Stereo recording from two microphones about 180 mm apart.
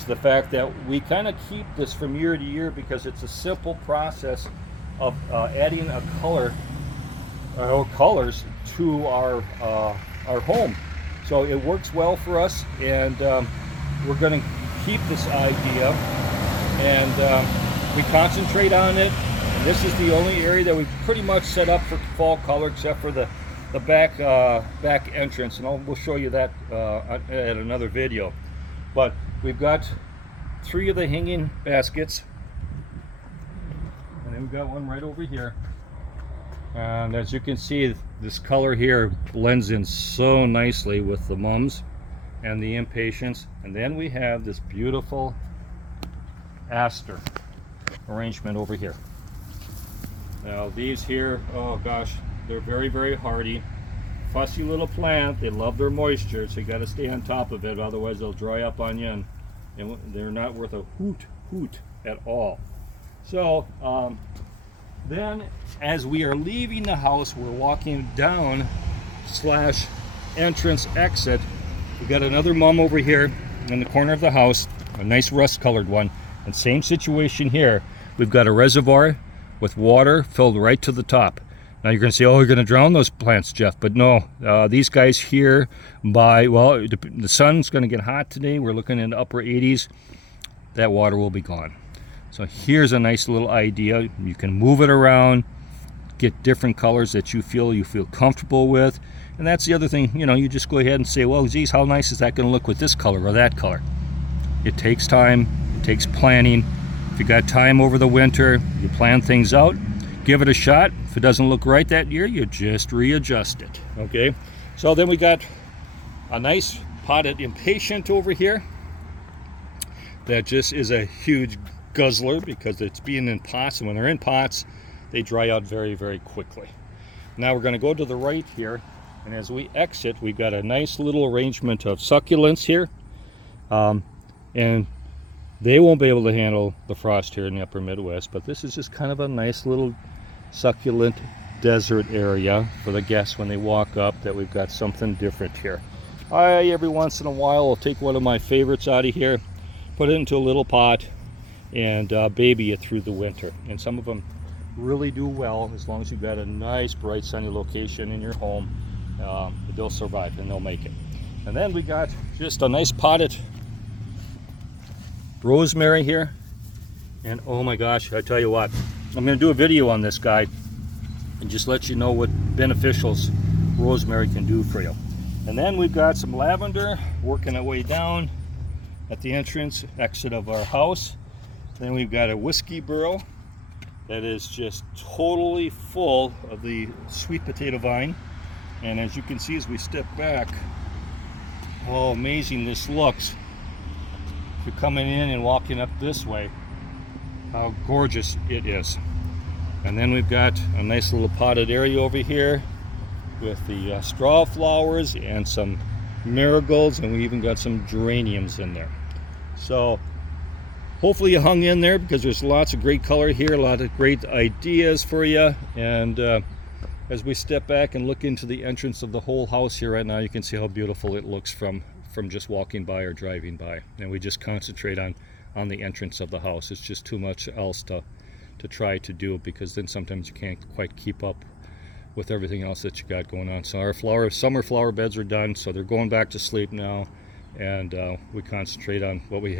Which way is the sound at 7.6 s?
30° right (ahead or behind).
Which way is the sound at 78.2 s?
65° left (ahead or behind).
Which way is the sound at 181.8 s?
50° left (ahead or behind).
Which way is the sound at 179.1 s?
45° left (ahead or behind).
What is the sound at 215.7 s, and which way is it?
Speech, 40° left (ahead or behind).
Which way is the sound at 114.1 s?
45° left (ahead or behind).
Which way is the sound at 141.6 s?
25° right (ahead or behind).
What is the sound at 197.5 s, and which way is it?
Speech, 60° left (ahead or behind).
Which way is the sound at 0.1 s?
30° right (ahead or behind).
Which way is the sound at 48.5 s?
20° right (ahead or behind).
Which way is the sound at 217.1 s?
60° left (ahead or behind).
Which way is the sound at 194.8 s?
40° left (ahead or behind).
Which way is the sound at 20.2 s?
30° right (ahead or behind).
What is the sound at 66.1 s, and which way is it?
Speech, 40° left (ahead or behind).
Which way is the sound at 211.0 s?
60° left (ahead or behind).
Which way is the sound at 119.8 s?
55° left (ahead or behind).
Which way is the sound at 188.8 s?
40° left (ahead or behind).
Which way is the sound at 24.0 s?
30° right (ahead or behind).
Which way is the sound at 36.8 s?
30° right (ahead or behind).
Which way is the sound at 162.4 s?
25° left (ahead or behind).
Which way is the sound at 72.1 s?
65° left (ahead or behind).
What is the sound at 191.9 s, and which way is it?
Speech, 45° left (ahead or behind).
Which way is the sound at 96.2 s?
70° left (ahead or behind).